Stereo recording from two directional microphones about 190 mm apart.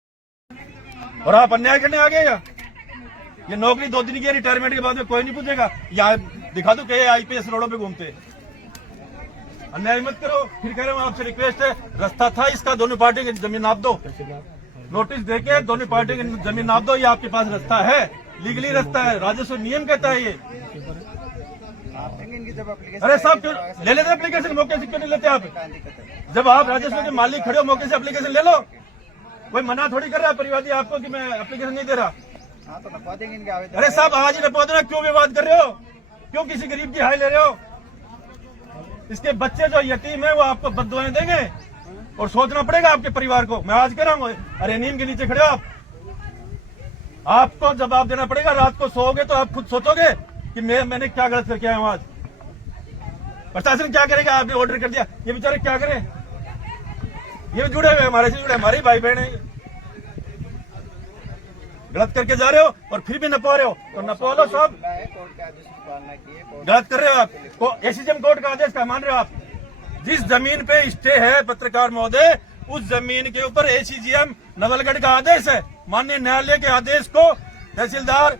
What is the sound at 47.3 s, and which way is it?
A man's voice, 15° left (ahead or behind).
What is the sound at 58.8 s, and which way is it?
A man's voice, 15° left (ahead or behind).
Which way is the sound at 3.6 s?
20° left (ahead or behind).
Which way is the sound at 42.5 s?
15° left (ahead or behind).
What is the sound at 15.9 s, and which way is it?
A man's voice, 25° left (ahead or behind).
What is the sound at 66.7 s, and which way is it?
A man's voice, 20° left (ahead or behind).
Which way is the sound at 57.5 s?
15° left (ahead or behind).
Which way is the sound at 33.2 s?
15° right (ahead or behind).